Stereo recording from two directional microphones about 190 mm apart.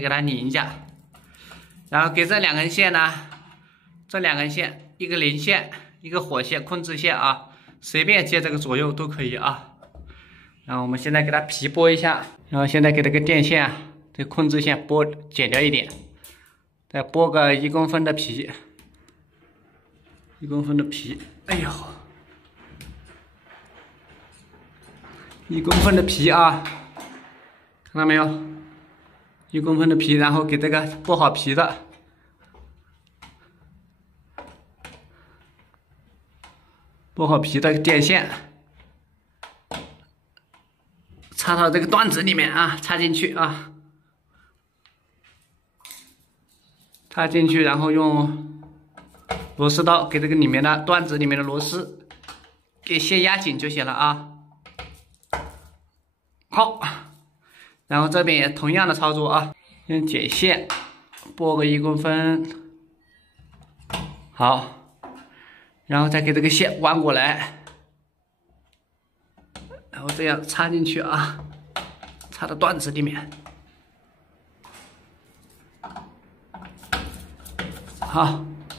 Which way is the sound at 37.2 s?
15° left (ahead or behind).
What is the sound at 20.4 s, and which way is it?
Speech, 5° left (ahead or behind).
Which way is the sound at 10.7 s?
10° left (ahead or behind).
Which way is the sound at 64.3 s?
10° left (ahead or behind).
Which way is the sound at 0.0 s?
5° left (ahead or behind).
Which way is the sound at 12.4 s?
5° left (ahead or behind).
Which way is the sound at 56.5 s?
10° left (ahead or behind).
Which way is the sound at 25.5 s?
15° left (ahead or behind).